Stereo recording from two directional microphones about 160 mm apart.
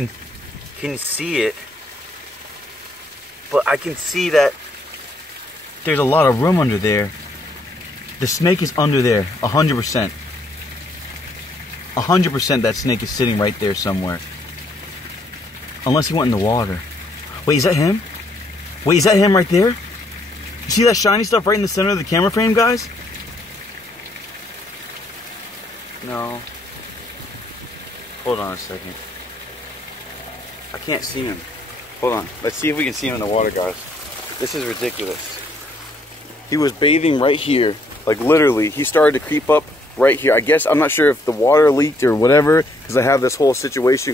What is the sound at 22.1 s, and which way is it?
Speech, 20° left (ahead or behind).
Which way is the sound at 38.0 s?
15° left (ahead or behind).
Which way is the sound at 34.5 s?
Centre (ahead or behind).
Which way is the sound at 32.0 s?
15° left (ahead or behind).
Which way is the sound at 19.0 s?
20° left (ahead or behind).